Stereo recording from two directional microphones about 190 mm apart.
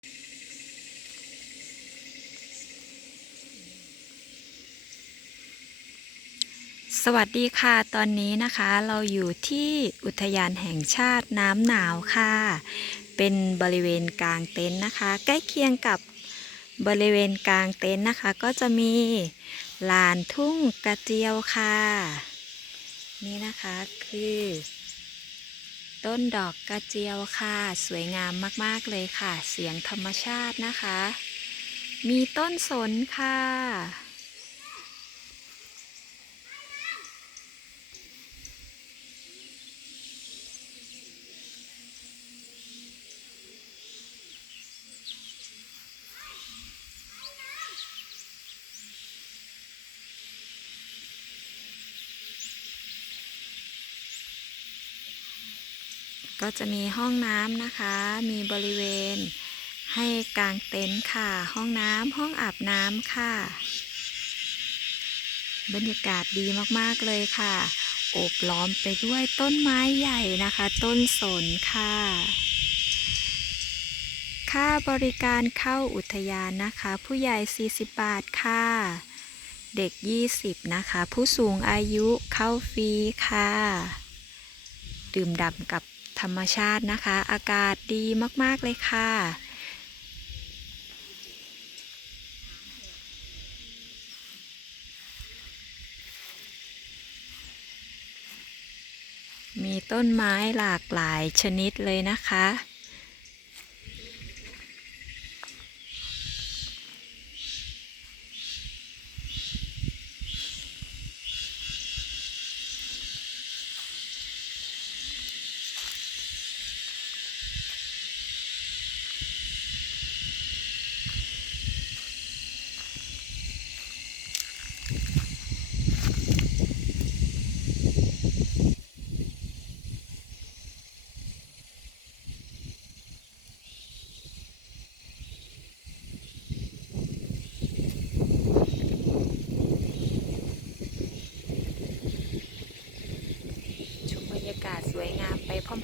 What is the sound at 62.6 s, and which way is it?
Speech, 15° left (ahead or behind).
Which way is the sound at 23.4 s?
Centre (ahead or behind).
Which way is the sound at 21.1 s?
Centre (ahead or behind).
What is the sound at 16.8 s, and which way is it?
Speech, centre (ahead or behind).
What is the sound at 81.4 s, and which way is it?
Speech, centre (ahead or behind).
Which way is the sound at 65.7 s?
15° left (ahead or behind).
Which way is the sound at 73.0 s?
55° right (ahead or behind).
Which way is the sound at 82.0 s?
Centre (ahead or behind).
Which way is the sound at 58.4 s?
25° left (ahead or behind).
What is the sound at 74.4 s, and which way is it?
Speech, centre (ahead or behind).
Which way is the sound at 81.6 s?
10° right (ahead or behind).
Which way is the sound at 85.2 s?
10° right (ahead or behind).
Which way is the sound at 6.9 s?
Centre (ahead or behind).